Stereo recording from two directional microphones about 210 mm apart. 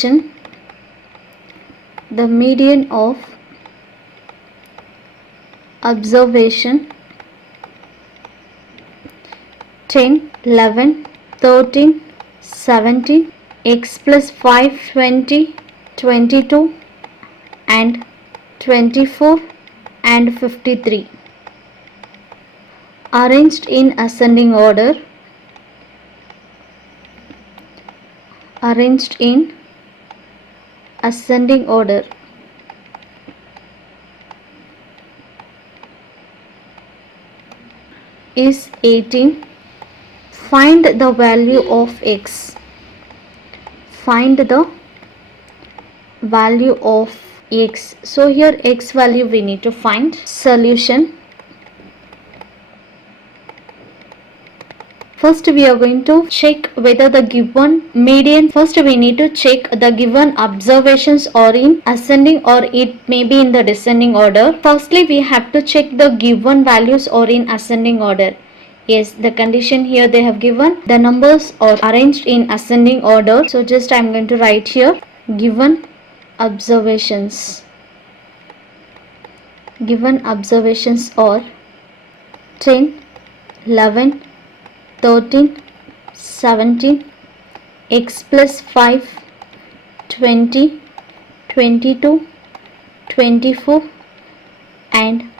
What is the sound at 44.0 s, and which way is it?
Speech, 15° right (ahead or behind).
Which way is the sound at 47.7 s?
15° right (ahead or behind).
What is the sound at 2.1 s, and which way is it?
A woman's voice, 15° right (ahead or behind).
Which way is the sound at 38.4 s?
20° right (ahead or behind).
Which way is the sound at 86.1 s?
20° right (ahead or behind).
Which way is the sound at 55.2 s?
20° right (ahead or behind).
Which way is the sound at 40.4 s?
15° right (ahead or behind).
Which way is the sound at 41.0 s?
15° right (ahead or behind).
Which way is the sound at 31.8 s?
15° right (ahead or behind).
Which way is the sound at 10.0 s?
20° right (ahead or behind).